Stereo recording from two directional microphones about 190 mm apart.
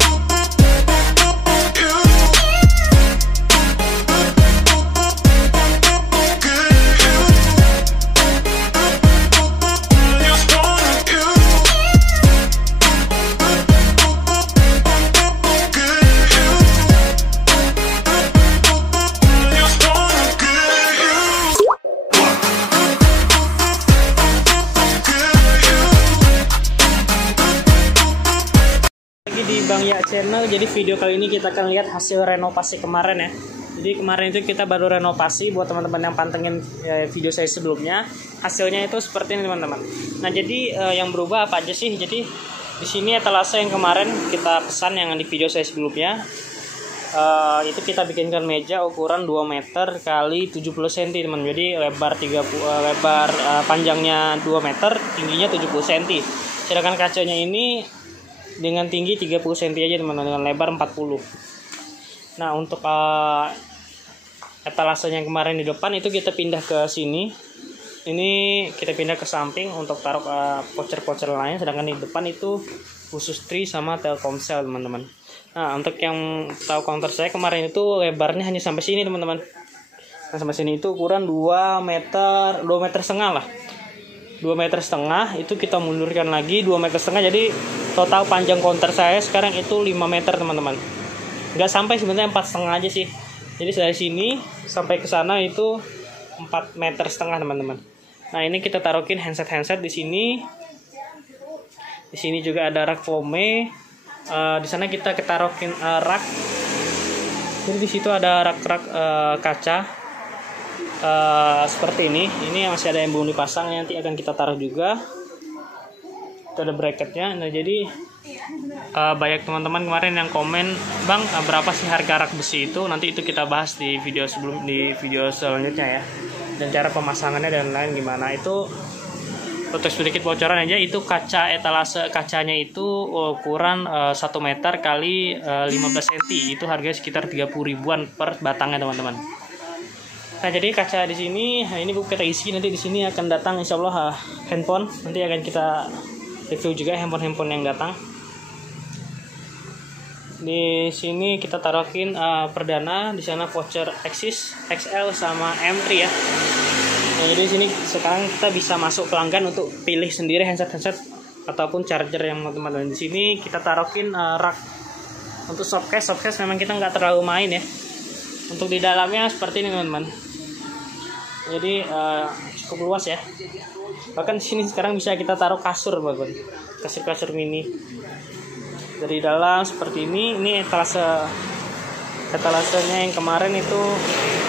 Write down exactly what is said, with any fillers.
Di Bang Ya Channel. Jadi video kali ini kita akan lihat hasil renovasi kemarin ya. Jadi kemarin itu kita baru renovasi buat teman-teman yang pantengin ya, video saya sebelumnya. Hasilnya itu seperti ini teman-teman. Nah jadi eh, yang berubah apa aja sih? Jadi di sini etalase yang kemarin kita pesan yang di video saya sebelumnya. Uh, itu kita bikinkan meja ukuran dua meter kali tujuh puluh sentimeter teman. Jadi lebar tiga puluh uh, lebar uh, panjangnya dua meter, tingginya tujuh puluh sentimeter. Sedangkan kacanya ini dengan tinggi tiga puluh sentimeter aja teman, dengan lebar empat puluh. Nah, untuk uh, etalase yang kemarin di depan itu kita pindah ke sini. Ini kita pindah ke samping untuk taruh uh, voucher-voucher lain, sedangkan di depan itu khusus Tri sama Telkomsel teman-teman. Nah, untuk yang tahu counter saya kemarin itu lebarnya hanya sampai sini teman-teman. Nah, sampai sini itu ukuran dua meter, dua meter setengah lah. dua meter setengah itu kita mundurkan lagi dua meter setengah. Jadi total panjang counter saya sekarang itu lima meter teman-teman. Nggak sampai sebenarnya empat setengah aja sih. Jadi dari sini sampai ke sana itu empat meter setengah teman-teman. Nah, ini kita taruhin handset-handset di sini. Di sini juga ada rak foame. Uh, di sana kita ketaruhin uh, rak. Jadi di situ ada rak-rak uh, kaca uh, seperti ini. Ini masih ada yang belum dipasang, nanti akan kita taruh juga. Itu ada bracketnya. Nah jadi uh, banyak teman-teman kemarin yang komen, bang uh, berapa sih harga rak besi itu? Nanti itu kita bahas di video sebelum di video selanjutnya ya. Dan cara pemasangannya dan lain gimana itu. Untuk sedikit bocoran aja, itu kaca etalase kacanya itu ukuran uh, satu meter kali uh, lima belas sentimeter. Itu harganya sekitar tiga puluh ribuan per batangnya teman-teman. Nah, jadi kaca di sini, nah ini buku kita isi, nanti di sini akan datang insya Allah uh, handphone. Nanti akan kita review juga handphone-handphone yang datang. Di sini kita taruhin uh, perdana, di sana voucher Axis, X L sama M tiga ya. Nah, jadi di sini sekarang kita bisa masuk pelanggan untuk pilih sendiri handset-handset ataupun charger yang teman-teman. Di sini kita taruhin uh, rak untuk softcase. Softcase memang kita nggak terlalu main ya. Untuk di dalamnya seperti ini teman-teman. Jadi uh, cukup luas ya. Bahkan di sini sekarang bisa kita taruh kasur bagus, kasur-kasur mini. Dari dalam seperti ini. Ini etalase etalasenya yang kemarin itu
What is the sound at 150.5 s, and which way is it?
Speech, 5° left (ahead or behind).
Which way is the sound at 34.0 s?
40° left (ahead or behind).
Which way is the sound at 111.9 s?
10° right (ahead or behind).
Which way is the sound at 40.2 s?
Centre (ahead or behind).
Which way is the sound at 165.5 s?
20° right (ahead or behind).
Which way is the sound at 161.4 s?
5° left (ahead or behind).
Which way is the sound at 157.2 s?
20° right (ahead or behind).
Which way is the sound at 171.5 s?
Centre (ahead or behind).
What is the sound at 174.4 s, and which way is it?
Speech, 5° right (ahead or behind).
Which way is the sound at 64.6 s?
5° right (ahead or behind).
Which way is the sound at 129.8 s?
Centre (ahead or behind).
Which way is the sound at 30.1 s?
25° left (ahead or behind).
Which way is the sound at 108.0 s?
Centre (ahead or behind).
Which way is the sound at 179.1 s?
5° right (ahead or behind).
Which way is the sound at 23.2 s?
Centre (ahead or behind).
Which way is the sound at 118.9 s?
5° right (ahead or behind).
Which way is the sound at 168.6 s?
5° left (ahead or behind).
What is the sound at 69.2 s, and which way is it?
Speech, centre (ahead or behind).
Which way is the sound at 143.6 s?
5° right (ahead or behind).